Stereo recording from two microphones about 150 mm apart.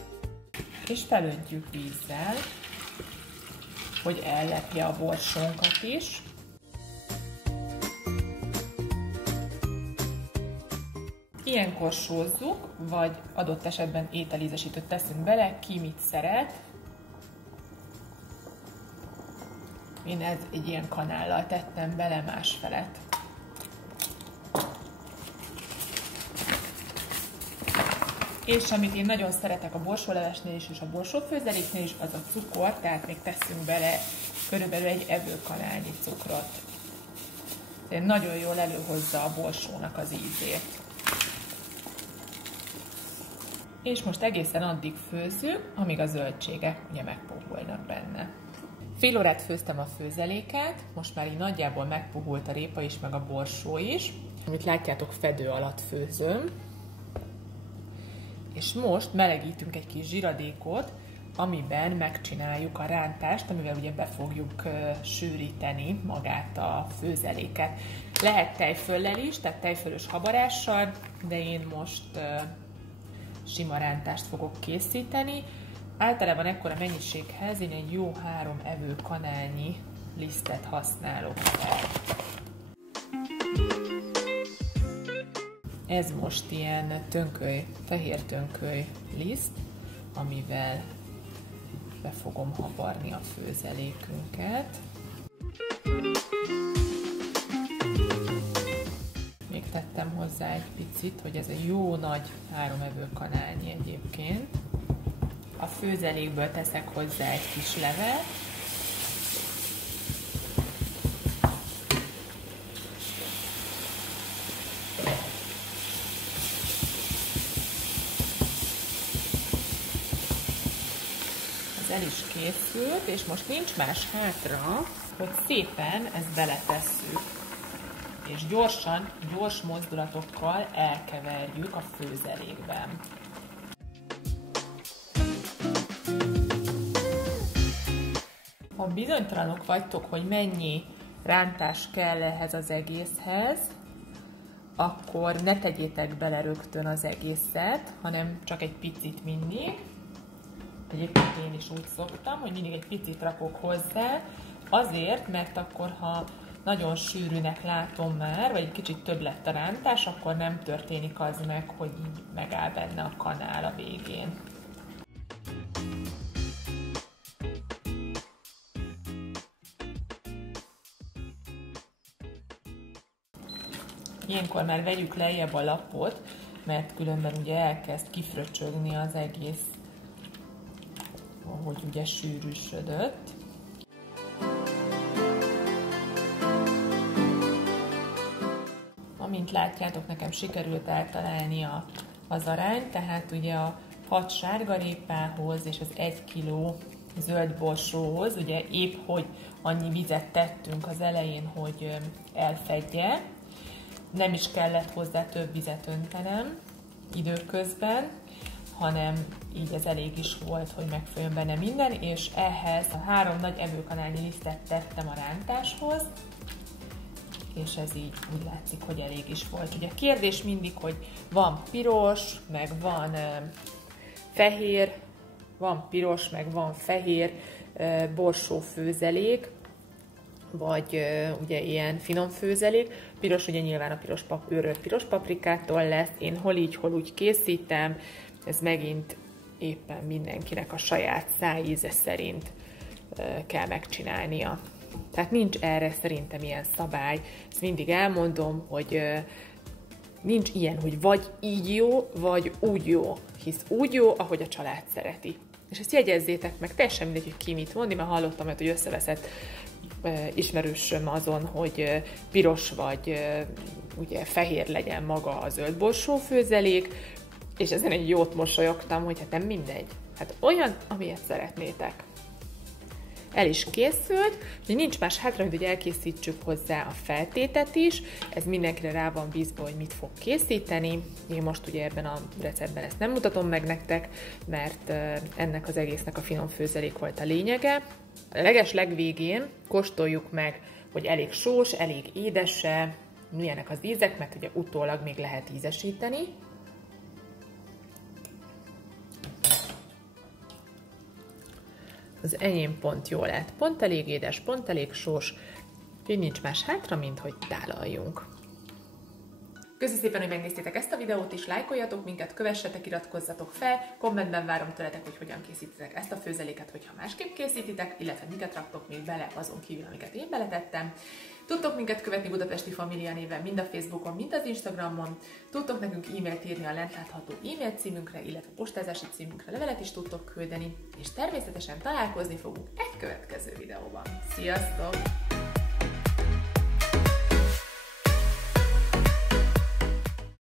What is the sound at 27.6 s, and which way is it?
Crushing, 75° left (ahead or behind).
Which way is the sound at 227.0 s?
15° right (ahead or behind).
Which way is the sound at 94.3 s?
35° right (ahead or behind).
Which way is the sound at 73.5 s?
40° right (ahead or behind).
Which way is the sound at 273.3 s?
Centre (ahead or behind).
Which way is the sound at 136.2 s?
Centre (ahead or behind).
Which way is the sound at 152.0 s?
45° left (ahead or behind).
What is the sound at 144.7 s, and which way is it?
A woman's voice, 25° left (ahead or behind).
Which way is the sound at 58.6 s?
25° right (ahead or behind).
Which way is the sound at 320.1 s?
Centre (ahead or behind).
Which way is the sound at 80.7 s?
40° right (ahead or behind).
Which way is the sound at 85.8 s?
40° right (ahead or behind).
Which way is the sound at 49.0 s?
30° right (ahead or behind).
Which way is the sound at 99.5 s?
35° right (ahead or behind).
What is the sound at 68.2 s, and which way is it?
A woman's voice, 40° right (ahead or behind).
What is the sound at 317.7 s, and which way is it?
Speech, 5° left (ahead or behind).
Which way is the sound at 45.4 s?
40° left (ahead or behind).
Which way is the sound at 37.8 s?
50° left (ahead or behind).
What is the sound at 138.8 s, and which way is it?
Speech, 45° left (ahead or behind).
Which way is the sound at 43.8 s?
45° left (ahead or behind).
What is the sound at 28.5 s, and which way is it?
A woman's voice, 50° left (ahead or behind).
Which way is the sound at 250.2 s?
10° left (ahead or behind).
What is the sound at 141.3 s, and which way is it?
A woman's voice, 25° left (ahead or behind).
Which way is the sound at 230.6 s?
Centre (ahead or behind).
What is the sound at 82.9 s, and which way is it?
Music, centre (ahead or behind).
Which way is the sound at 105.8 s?
45° right (ahead or behind).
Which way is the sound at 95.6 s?
Centre (ahead or behind).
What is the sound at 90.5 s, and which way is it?
A woman's voice, 35° right (ahead or behind).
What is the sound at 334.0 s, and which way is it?
Music, centre (ahead or behind).